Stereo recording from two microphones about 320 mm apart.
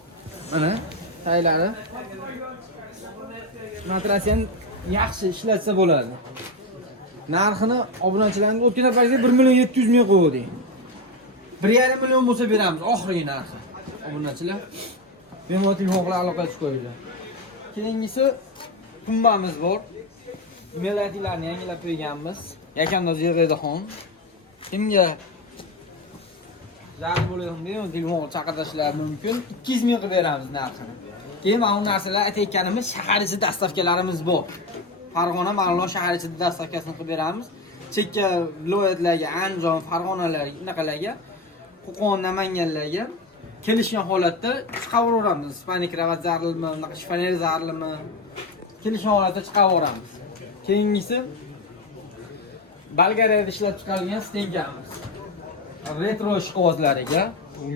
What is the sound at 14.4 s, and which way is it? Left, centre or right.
A man's voice, centre.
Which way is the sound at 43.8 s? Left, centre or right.
Left.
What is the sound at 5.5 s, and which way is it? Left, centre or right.
A man's voice, centre.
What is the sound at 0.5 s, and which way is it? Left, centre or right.
A man's voice, centre.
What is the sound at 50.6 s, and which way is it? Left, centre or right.
Speech, left.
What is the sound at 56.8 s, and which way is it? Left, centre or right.
Speech, left.